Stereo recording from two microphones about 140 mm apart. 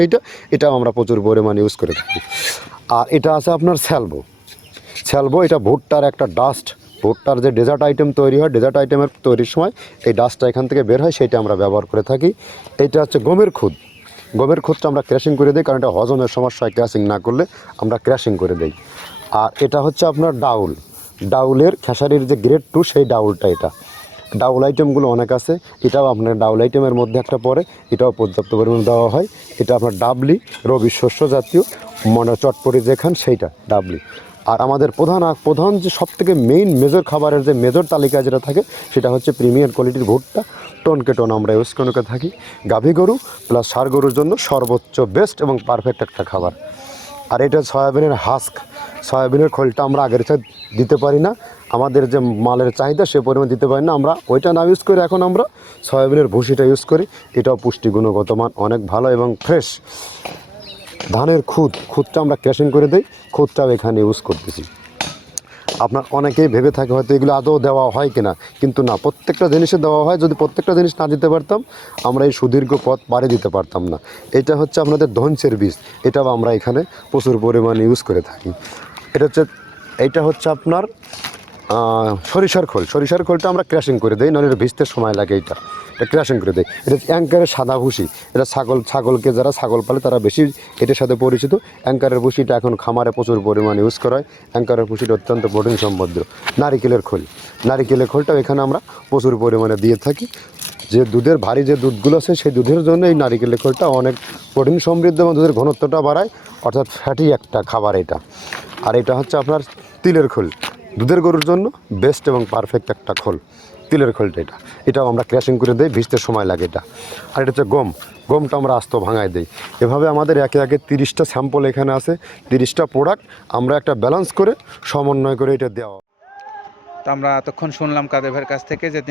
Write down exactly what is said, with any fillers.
এটা এটাও আমরা প্রচুর পরিমাণে ইউজ করে থাকি। আর এটা আছে আপনার স্যালভো। স্যালভো এটা ভুট্টার একটা ডাস্ট, ভুট্টার যে ডেজার্ট আইটেম তৈরি হয়, ডেজার্ট আইটেমের তৈরির সময় এই ডাস্টটা এখান থেকে বের হয়, সেটা আমরা ব্যবহার করে থাকি। এটা হচ্ছে গমের খুদ। গমের খুদটা আমরা ক্র্যাশিং করে দিই, কারণ এটা হজমের সমস্যা হয়, ক্র্যাশিং না করলে আমরা ক্র্যাশিং করে দিই। আর এটা হচ্ছে আপনার ডাউল, ডাউলের খেসারির যে গ্রেড টু সেই ডাউলটা। এটা ডাউল আইটেমগুলো অনেক আছে, এটাও আপনার ডাউল আইটেমের মধ্যে একটা পড়ে, এটাও পর্যাপ্ত পরিমাণে দেওয়া হয়। এটা আপনার ডাবলি, রবি শস্য জাতীয় মনে চটপটি যে খান সেইটা ডাবলি। আর আমাদের প্রধান প্রধান যে সবথেকে মেইন মেজর খাবারের যে মেজর তালিকা যেটা থাকে সেটা হচ্ছে প্রিমিয়ার কোয়ালিটির ভুট্টা, টনকে টন আমরা ইউজ করে থাকি। গাভী গরু প্লাস ষাঁড় গরুর জন্য সর্বোচ্চ বেস্ট এবং পারফেক্ট একটা খাবার। আর এটা সয়াবিনের হাস্ক, সয়াবিনের খোলটা আমরা আগের সাথে দিতে পারি না, আমাদের যে মালের চাহিদা সে পরিমাণ দিতে পারি না, আমরা ওইটা না ইউজ করে এখন আমরা সয়াবিনের ভুসিটা ইউজ করি। এটাও পুষ্টি গুণগত মান অনেক ভালো এবং ফ্রেশ। ধানের খুদ, খুদটা আমরা ক্র্যাশিং করে দিই, খুদটাও এখানে ইউজ করতেছি। আপনার অনেকেই ভেবে থাকে হয়তো এগুলো আদৌ দেওয়া হয় কিনা, কিন্তু না, প্রত্যেকটা জিনিসে দেওয়া হয়। যদি প্রত্যেকটা জিনিস না দিতে পারতাম আমরা এই সুদীর্ঘ পথ পাড়ি দিতে পারতাম না। এটা হচ্ছে আপনাদের ধনচের বীজ, এটাও আমরা এখানে প্রচুর পরিমাণে ইউজ করে থাকি। এটা হচ্ছে এইটা হচ্ছে আপনার সরিষার খোল। সরিষার খোলটা আমরা ক্র্যাশিং করে দিই, নাহলে ভিজতে সময় লাগে। এইটা এটা ক্র্যাশিং করে দিই। এটা অ্যাঙ্কারের সাদা ভুসি, এটা ছাগল ছাগলকে যারা ছাগল পালে তারা বেশি এটার সাথে পরিচিত। অ্যাঙ্কারের ভুসিটা এখন খামারে প্রচুর পরিমাণে ইউজ করা হয়। অ্যাঙ্কারের ভুসিটা অত্যন্ত প্রোটিন সমৃদ্ধ। নারিকেলের খোল, নারিকেলের খোলটাও এখানে আমরা প্রচুর পরিমাণে দিয়ে থাকি। যে দুধের ভারী যে দুধগুলো আছে সেই দুধের জন্য এই নারিকেলের খোলটা অনেক প্রোটিন সমৃদ্ধ এবং দুধের ঘনত্বটা বাড়ায়, অর্থাৎ ফ্যাটি একটা খাবার এটা। আর এটা হচ্ছে আপনার তিলের খোল, দুধের গরুর জন্য বেস্ট এবং পারফেক্ট একটা খোল, তিলের খোলটা। এটা এটাও আমরা ক্র্যাশিং করে দিই, ভিজতে সময় লাগে এটা। আর এটা হচ্ছে গম, গমটা আমরা আস্ত ভাঙায় দিই। এভাবে আমাদের একে একে তিরিশটা স্যাম্পল এখানে আছে, তিরিশটা প্রোডাক্ট আমরা একটা ব্যালেন্স করে সমন্বয় করে এটা দেওয়া। তো আমরা এতক্ষণ শুনলাম কাদের ভাইয়ের কাছ থেকে যে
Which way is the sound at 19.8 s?
15° left (ahead or behind).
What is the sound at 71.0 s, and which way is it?
Speech, 35° left (ahead or behind).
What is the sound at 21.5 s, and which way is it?
Speech, 15° left (ahead or behind).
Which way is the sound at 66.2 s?
25° left (ahead or behind).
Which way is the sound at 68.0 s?
30° left (ahead or behind).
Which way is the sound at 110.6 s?
15° left (ahead or behind).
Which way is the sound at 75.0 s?
30° left (ahead or behind).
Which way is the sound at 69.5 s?
30° left (ahead or behind).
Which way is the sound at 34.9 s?
20° left (ahead or behind).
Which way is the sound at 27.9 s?
15° left (ahead or behind).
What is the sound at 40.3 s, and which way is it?
Speech, 15° left (ahead or behind).